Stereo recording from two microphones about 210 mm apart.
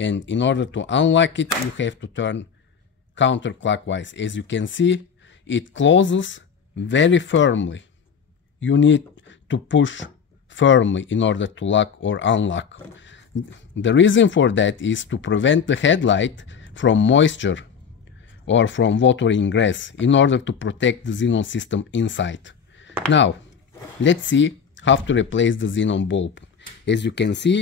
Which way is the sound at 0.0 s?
60° left (ahead or behind).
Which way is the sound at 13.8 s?
60° left (ahead or behind).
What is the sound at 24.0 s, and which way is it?
Speech, 60° left (ahead or behind).